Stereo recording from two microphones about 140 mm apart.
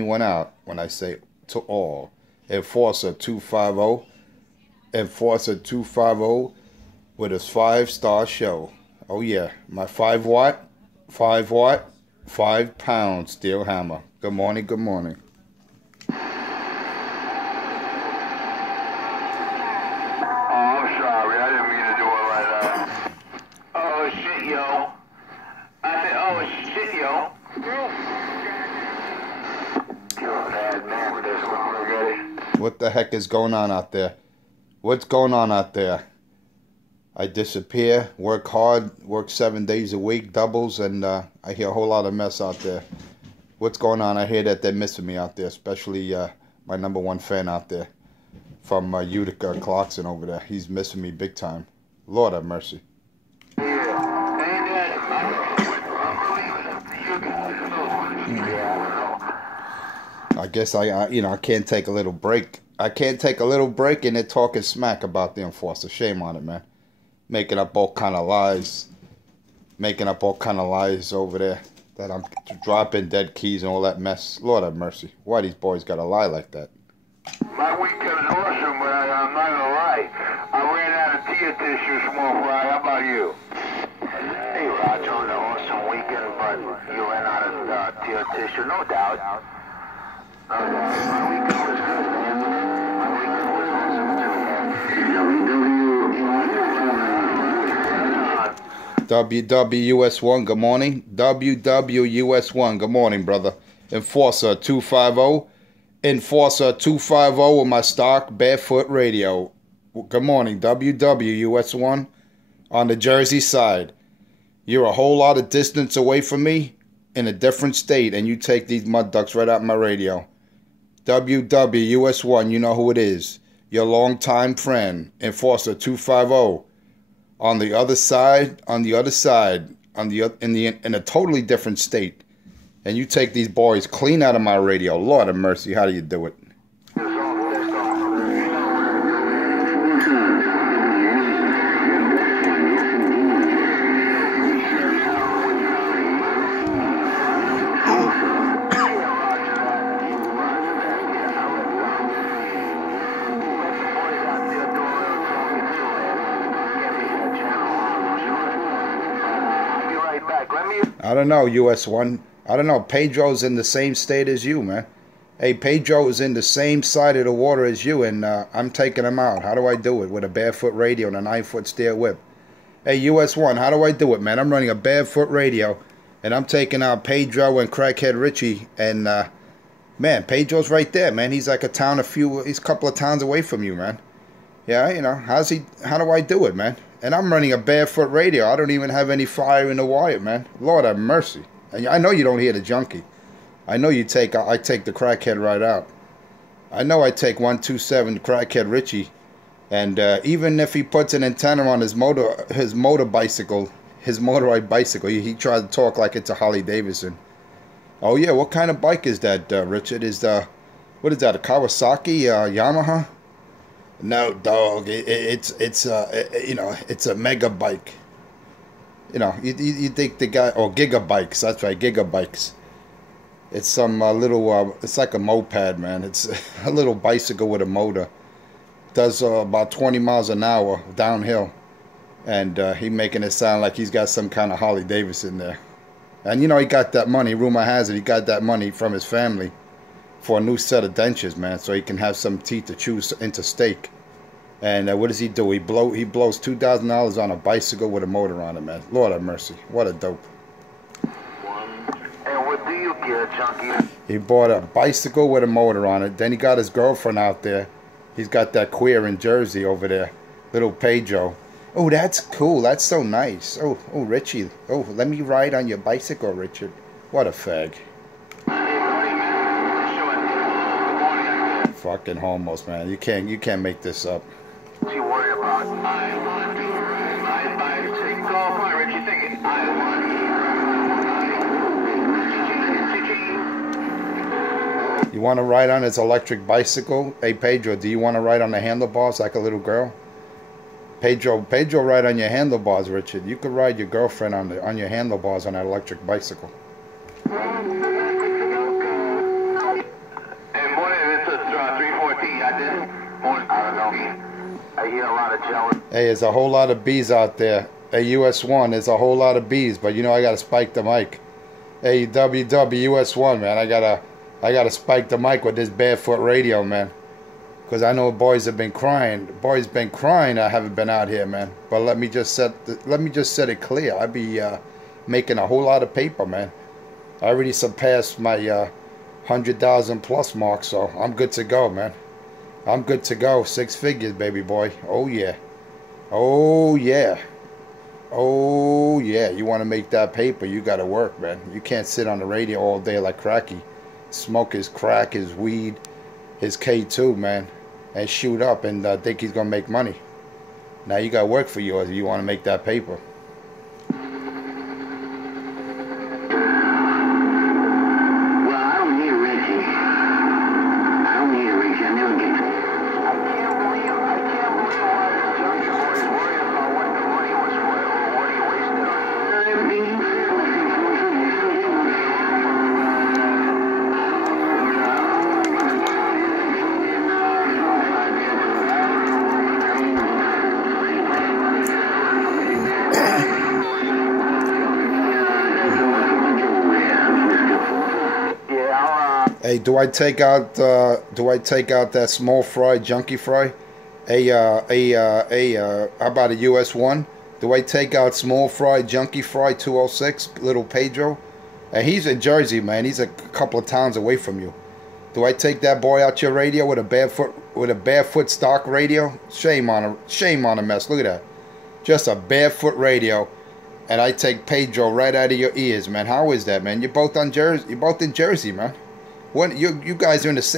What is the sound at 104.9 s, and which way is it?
Speech, 25° right (ahead or behind).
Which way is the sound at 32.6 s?
35° right (ahead or behind).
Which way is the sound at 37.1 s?
30° right (ahead or behind).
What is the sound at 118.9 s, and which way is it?
Speech, 25° right (ahead or behind).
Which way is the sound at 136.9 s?
20° right (ahead or behind).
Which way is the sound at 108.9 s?
25° right (ahead or behind).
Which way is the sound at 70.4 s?
30° right (ahead or behind).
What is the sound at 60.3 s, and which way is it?
Speech, 30° right (ahead or behind).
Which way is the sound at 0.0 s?
35° right (ahead or behind).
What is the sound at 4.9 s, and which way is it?
Speech, 35° right (ahead or behind).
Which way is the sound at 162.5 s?
30° right (ahead or behind).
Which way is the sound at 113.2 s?
Centre (ahead or behind).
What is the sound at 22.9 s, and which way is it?
Music, 20° right (ahead or behind).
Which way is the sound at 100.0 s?
30° right (ahead or behind).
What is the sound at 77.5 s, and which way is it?
Radio, 20° right (ahead or behind).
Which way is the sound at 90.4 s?
20° right (ahead or behind).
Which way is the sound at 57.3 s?
20° right (ahead or behind).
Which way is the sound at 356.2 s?
20° right (ahead or behind).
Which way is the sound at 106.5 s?
5° right (ahead or behind).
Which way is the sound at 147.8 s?
15° right (ahead or behind).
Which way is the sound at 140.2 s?
20° right (ahead or behind).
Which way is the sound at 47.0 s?
30° right (ahead or behind).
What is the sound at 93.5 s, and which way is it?
Music, 15° right (ahead or behind).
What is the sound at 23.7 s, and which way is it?
Radio, 15° right (ahead or behind).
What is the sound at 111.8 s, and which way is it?
Speech, 30° right (ahead or behind).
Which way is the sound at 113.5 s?
25° right (ahead or behind).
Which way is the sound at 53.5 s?
20° right (ahead or behind).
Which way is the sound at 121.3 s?
25° right (ahead or behind).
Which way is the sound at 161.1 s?
30° right (ahead or behind).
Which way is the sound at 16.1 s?
20° right (ahead or behind).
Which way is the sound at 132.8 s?
30° right (ahead or behind).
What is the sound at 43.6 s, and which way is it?
Speech, 30° right (ahead or behind).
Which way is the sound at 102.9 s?
10° right (ahead or behind).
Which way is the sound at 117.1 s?
30° right (ahead or behind).